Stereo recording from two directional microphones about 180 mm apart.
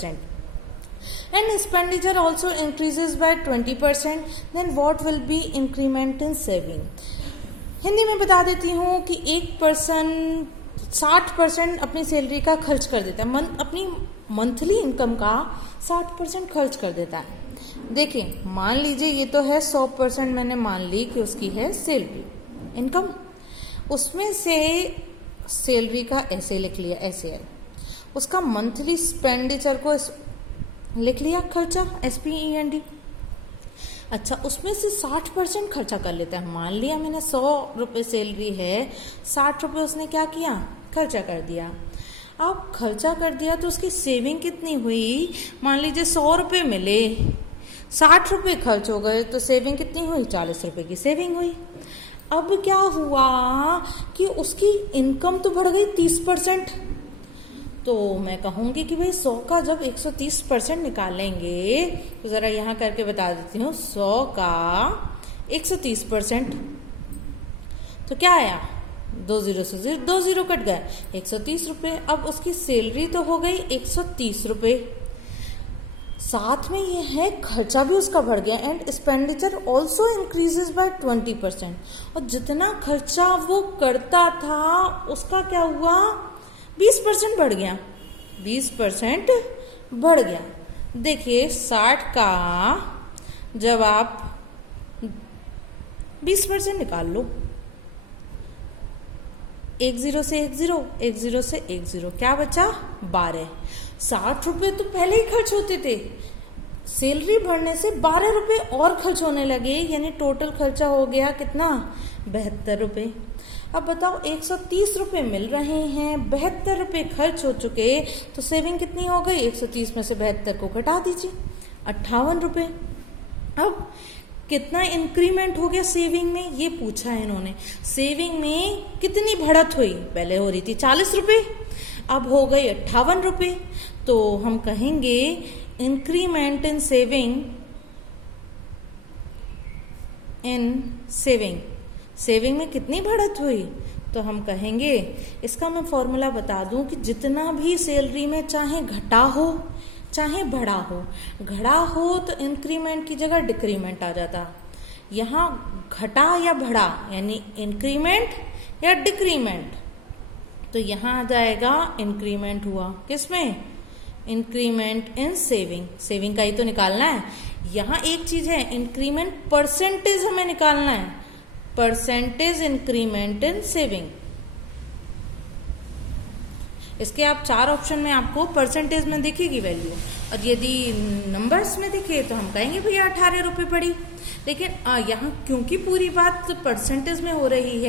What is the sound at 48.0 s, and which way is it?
A woman's voice, 40° left (ahead or behind).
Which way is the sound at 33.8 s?
35° left (ahead or behind).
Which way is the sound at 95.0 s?
25° left (ahead or behind).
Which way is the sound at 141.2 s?
35° left (ahead or behind).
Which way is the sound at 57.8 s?
35° left (ahead or behind).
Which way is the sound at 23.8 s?
25° left (ahead or behind).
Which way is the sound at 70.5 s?
30° left (ahead or behind).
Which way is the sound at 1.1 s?
25° left (ahead or behind).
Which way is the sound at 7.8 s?
20° left (ahead or behind).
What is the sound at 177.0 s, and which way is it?
A woman's voice, 35° left (ahead or behind).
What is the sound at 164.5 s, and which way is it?
A woman's voice, 35° left (ahead or behind).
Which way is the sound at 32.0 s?
50° left (ahead or behind).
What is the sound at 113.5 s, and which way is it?
A woman's voice, 25° left (ahead or behind).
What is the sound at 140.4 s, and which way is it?
A woman's voice, 35° left (ahead or behind).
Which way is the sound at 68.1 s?
35° left (ahead or behind).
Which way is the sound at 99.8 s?
35° left (ahead or behind).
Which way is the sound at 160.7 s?
35° left (ahead or behind).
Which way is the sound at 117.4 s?
30° left (ahead or behind).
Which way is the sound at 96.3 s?
40° left (ahead or behind).